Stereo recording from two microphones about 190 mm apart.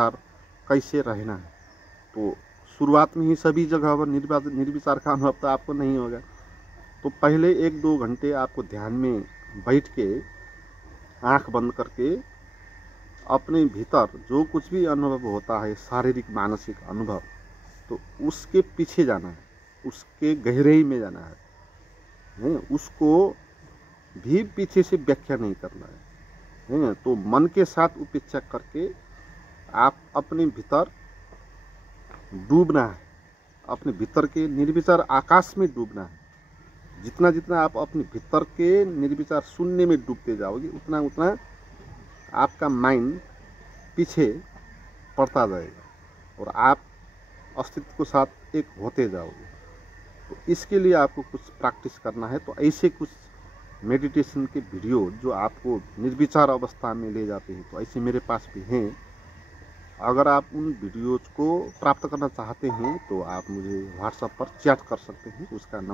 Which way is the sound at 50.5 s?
10° right (ahead or behind).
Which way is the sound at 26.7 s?
5° right (ahead or behind).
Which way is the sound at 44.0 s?
10° right (ahead or behind).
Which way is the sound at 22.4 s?
5° right (ahead or behind).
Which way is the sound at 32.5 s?
5° right (ahead or behind).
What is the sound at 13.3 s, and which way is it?
A man's voice, 5° right (ahead or behind).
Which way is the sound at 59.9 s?
5° right (ahead or behind).